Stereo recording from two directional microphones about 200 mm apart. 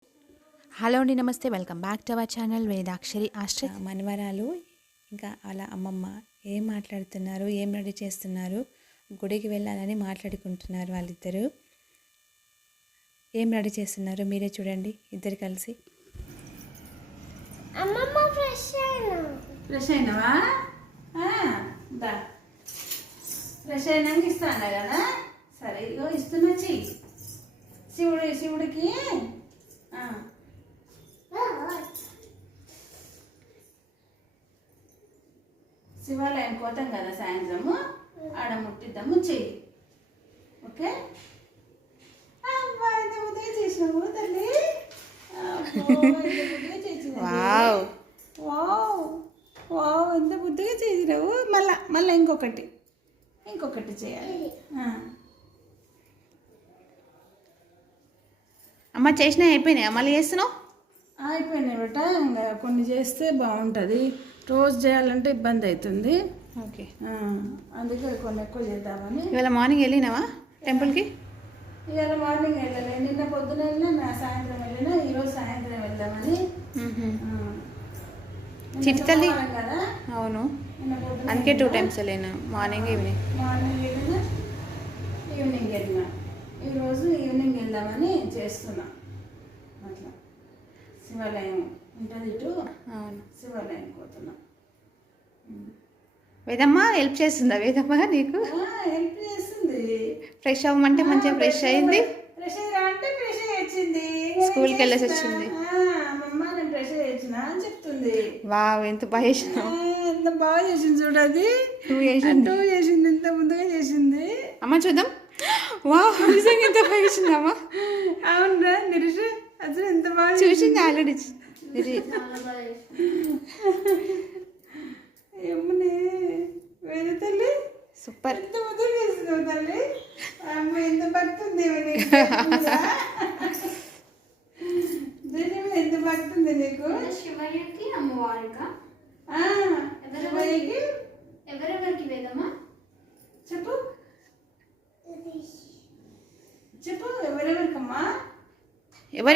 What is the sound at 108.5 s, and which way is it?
Speech, 5° left (ahead or behind).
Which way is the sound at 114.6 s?
Centre (ahead or behind).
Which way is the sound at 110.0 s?
40° right (ahead or behind).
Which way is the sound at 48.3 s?
35° left (ahead or behind).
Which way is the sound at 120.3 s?
Centre (ahead or behind).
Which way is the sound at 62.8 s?
40° right (ahead or behind).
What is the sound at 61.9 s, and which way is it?
A woman's voice, 25° right (ahead or behind).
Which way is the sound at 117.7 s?
55° right (ahead or behind).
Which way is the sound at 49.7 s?
25° right (ahead or behind).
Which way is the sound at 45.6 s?
5° right (ahead or behind).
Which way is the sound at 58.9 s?
Centre (ahead or behind).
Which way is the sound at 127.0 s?
35° right (ahead or behind).